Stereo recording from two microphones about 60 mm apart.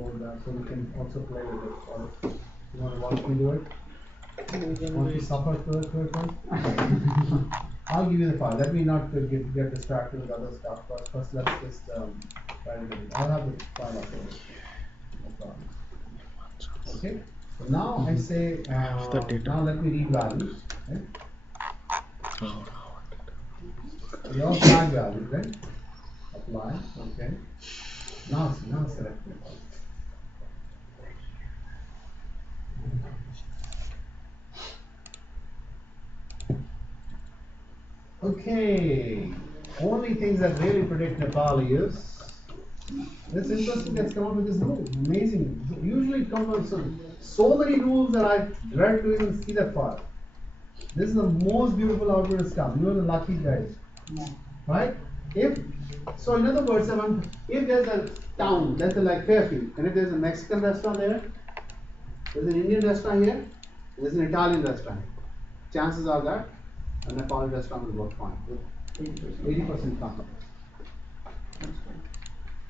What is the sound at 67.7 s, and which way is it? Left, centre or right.
A man's voice, centre.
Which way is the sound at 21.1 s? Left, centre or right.
Right.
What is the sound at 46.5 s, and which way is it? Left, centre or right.
Speech, centre.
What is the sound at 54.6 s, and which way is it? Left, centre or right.
A man's voice, centre.